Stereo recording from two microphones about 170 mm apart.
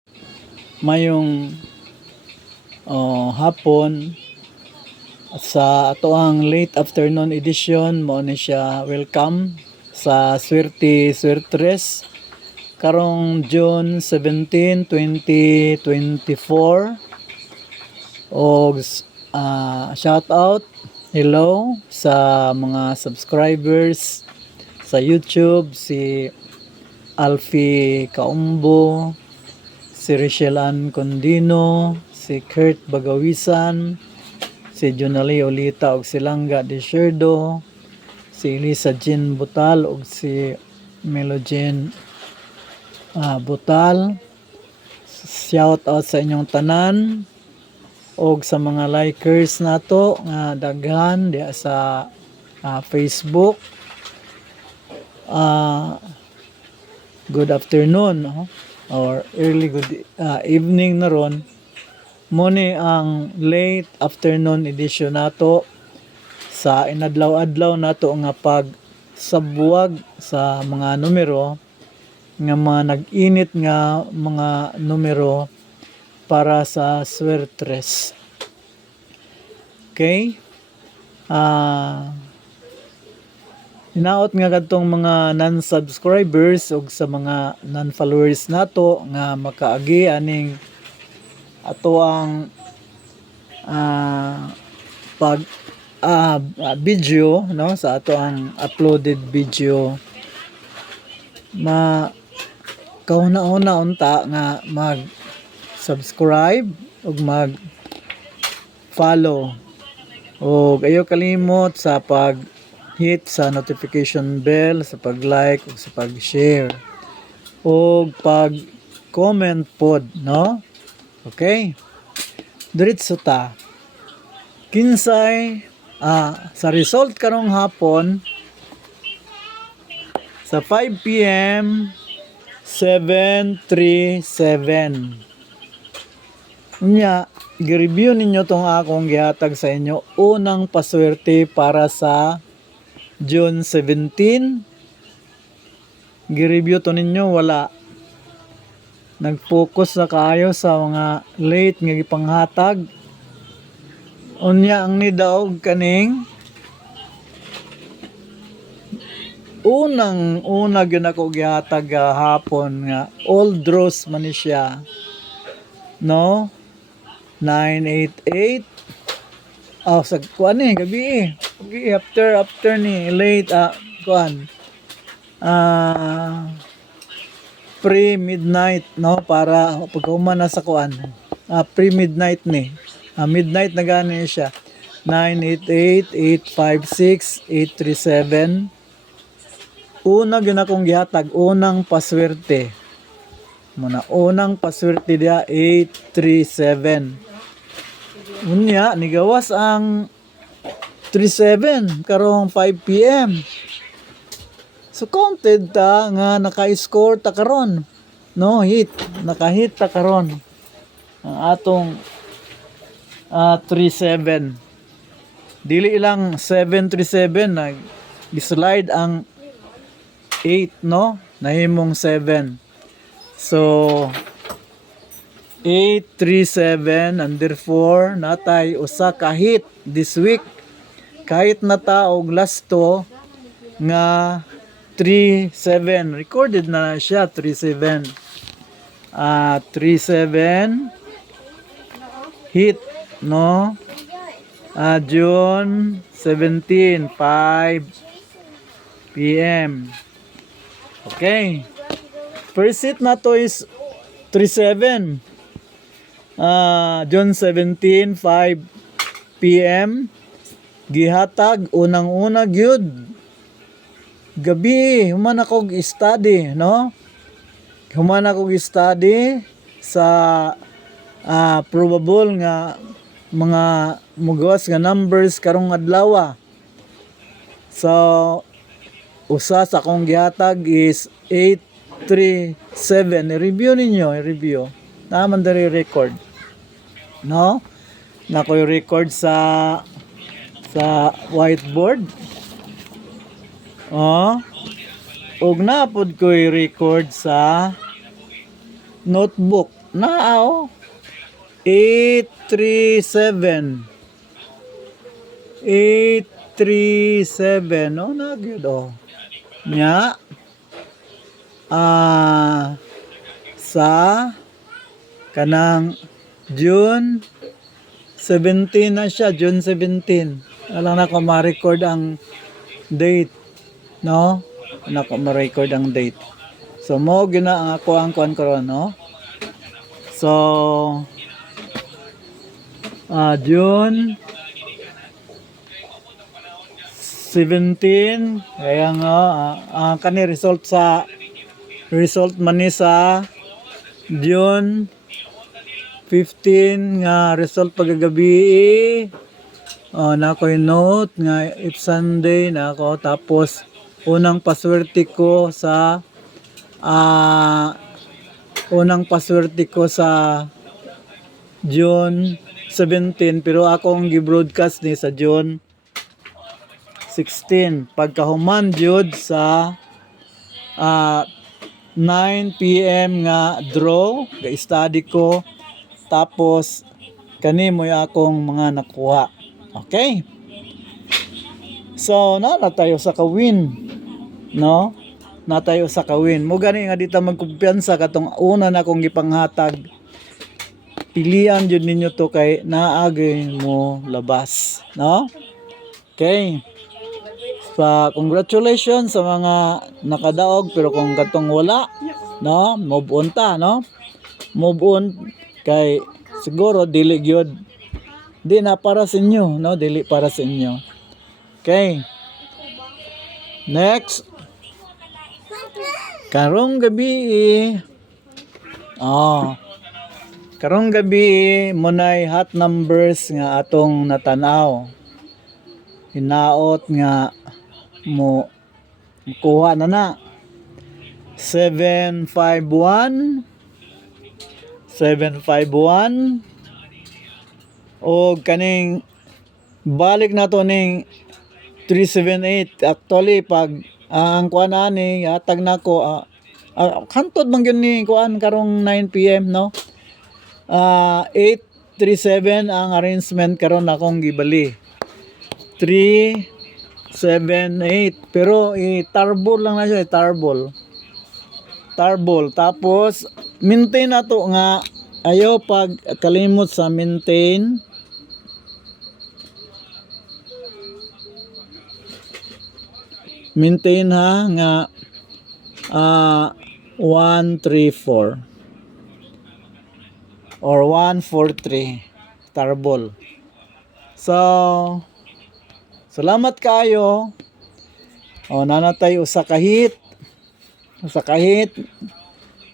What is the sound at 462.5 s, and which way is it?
Speech, 15° left (ahead or behind).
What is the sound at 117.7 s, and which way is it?
Speech, 25° left (ahead or behind).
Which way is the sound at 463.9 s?
65° right (ahead or behind).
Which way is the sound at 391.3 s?
60° right (ahead or behind).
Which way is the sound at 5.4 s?
25° left (ahead or behind).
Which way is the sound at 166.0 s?
55° right (ahead or behind).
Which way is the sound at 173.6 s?
15° left (ahead or behind).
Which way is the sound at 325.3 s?
20° left (ahead or behind).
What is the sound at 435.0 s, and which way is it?
A man's voice, 55° right (ahead or behind).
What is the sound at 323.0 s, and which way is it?
Speech, 35° left (ahead or behind).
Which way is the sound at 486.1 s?
20° left (ahead or behind).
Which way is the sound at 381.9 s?
25° left (ahead or behind).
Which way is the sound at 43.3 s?
25° left (ahead or behind).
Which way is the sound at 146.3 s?
15° left (ahead or behind).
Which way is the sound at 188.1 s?
20° left (ahead or behind).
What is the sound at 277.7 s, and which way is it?
Speech, 20° left (ahead or behind).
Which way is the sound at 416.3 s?
45° left (ahead or behind).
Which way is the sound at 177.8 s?
20° left (ahead or behind).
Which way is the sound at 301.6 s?
55° right (ahead or behind).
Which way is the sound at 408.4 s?
35° left (ahead or behind).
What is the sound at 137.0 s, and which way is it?
Speech, 15° left (ahead or behind).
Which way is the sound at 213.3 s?
10° right (ahead or behind).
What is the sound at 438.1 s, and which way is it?
Speech, 25° left (ahead or behind).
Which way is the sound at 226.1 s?
10° left (ahead or behind).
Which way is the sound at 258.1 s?
20° left (ahead or behind).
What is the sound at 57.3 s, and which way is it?
Speech, 20° left (ahead or behind).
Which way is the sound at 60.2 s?
20° left (ahead or behind).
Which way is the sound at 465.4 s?
35° left (ahead or behind).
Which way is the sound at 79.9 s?
20° left (ahead or behind).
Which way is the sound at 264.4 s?
20° left (ahead or behind).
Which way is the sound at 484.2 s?
20° left (ahead or behind).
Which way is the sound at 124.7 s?
25° left (ahead or behind).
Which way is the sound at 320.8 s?
35° left (ahead or behind).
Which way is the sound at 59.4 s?
5° left (ahead or behind).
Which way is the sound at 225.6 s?
10° right (ahead or behind).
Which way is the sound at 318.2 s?
30° left (ahead or behind).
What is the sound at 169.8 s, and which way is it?
Speech, 25° left (ahead or behind).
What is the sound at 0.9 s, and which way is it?
Speech, 25° left (ahead or behind).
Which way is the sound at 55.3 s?
25° left (ahead or behind).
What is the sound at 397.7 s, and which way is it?
Speech, 40° left (ahead or behind).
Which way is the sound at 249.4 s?
10° left (ahead or behind).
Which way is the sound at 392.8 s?
25° left (ahead or behind).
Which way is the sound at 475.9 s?
40° left (ahead or behind).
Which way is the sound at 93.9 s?
15° left (ahead or behind).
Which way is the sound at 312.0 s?
20° left (ahead or behind).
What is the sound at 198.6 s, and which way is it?
Speech, 15° left (ahead or behind).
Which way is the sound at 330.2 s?
20° left (ahead or behind).